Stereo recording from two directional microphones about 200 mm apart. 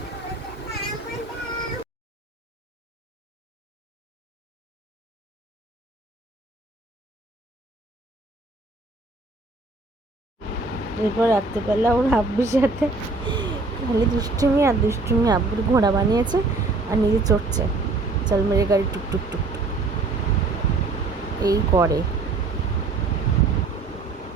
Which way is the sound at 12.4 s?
15° right (ahead or behind).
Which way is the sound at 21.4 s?
15° right (ahead or behind).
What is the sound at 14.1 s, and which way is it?
A woman's voice, 15° right (ahead or behind).